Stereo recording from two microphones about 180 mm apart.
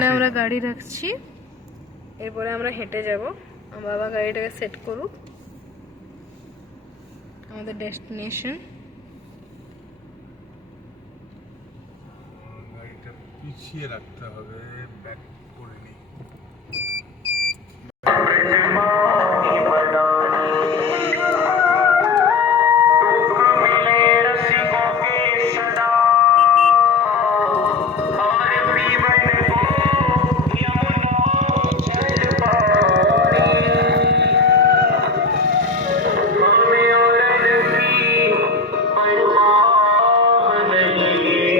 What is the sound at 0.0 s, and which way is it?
A woman's voice, 15° right (ahead or behind).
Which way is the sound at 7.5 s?
15° right (ahead or behind).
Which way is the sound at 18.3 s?
25° right (ahead or behind).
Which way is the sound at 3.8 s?
15° left (ahead or behind).